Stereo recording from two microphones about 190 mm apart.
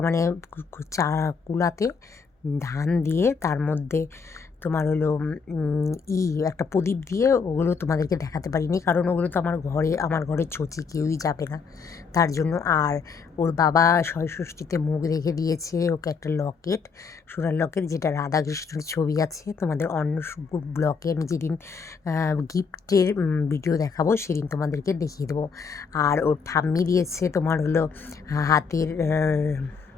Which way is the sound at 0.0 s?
15° left (ahead or behind).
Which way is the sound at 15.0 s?
20° left (ahead or behind).